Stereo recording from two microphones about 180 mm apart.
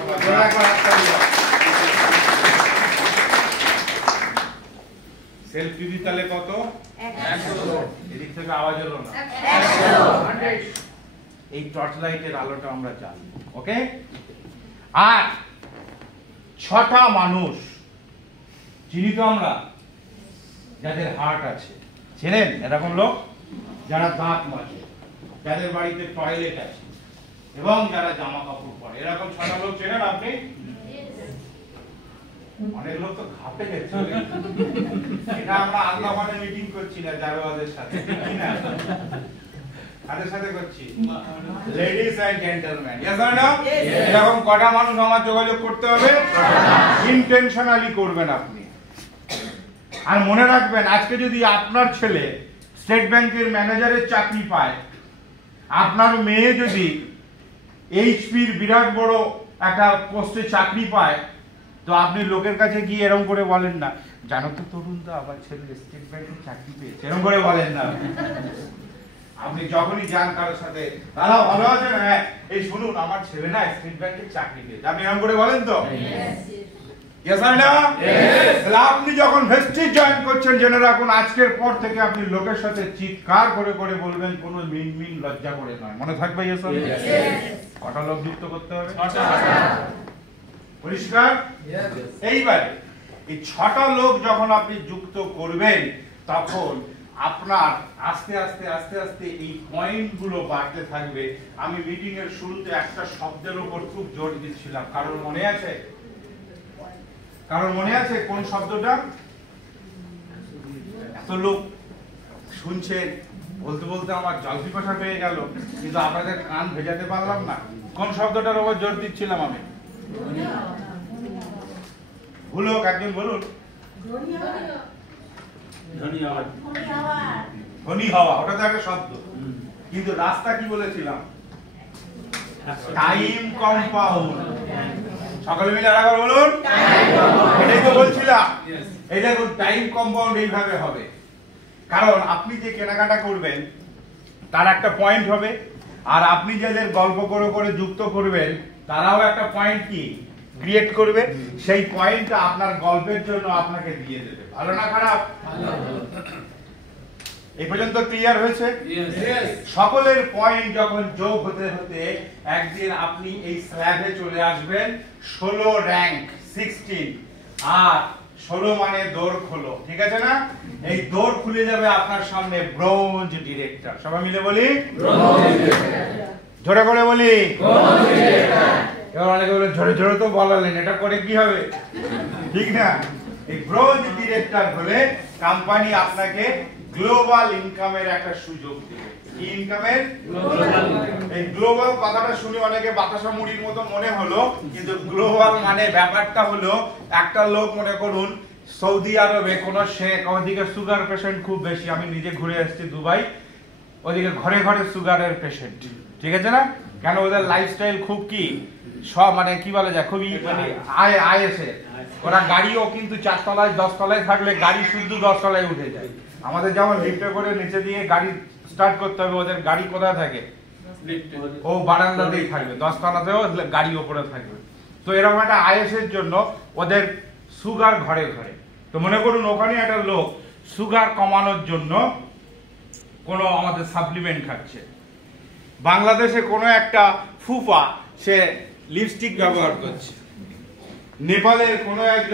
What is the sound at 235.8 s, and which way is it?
A man's voice, centre (ahead or behind).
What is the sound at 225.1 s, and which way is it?
A man's voice, 5° right (ahead or behind).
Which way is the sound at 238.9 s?
40° right (ahead or behind).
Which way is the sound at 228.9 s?
Centre (ahead or behind).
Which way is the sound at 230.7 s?
5° right (ahead or behind).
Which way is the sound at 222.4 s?
Centre (ahead or behind).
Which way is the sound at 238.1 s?
20° right (ahead or behind).